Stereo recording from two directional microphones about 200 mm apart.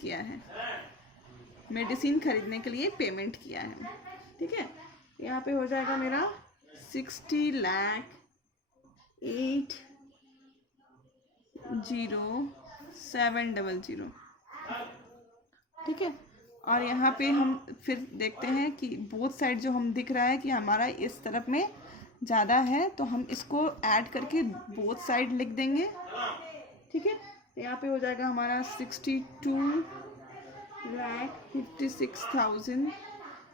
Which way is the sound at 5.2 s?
60° left (ahead or behind).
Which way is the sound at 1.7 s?
55° left (ahead or behind).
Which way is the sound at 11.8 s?
65° left (ahead or behind).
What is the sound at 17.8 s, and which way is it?
A woman's voice, 50° left (ahead or behind).